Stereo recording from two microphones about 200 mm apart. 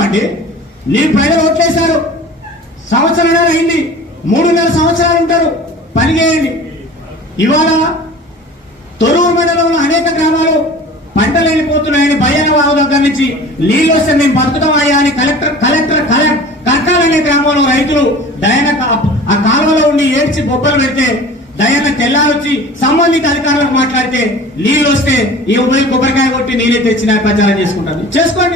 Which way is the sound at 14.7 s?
70° left (ahead or behind).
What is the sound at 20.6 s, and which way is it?
A man's voice, 70° left (ahead or behind).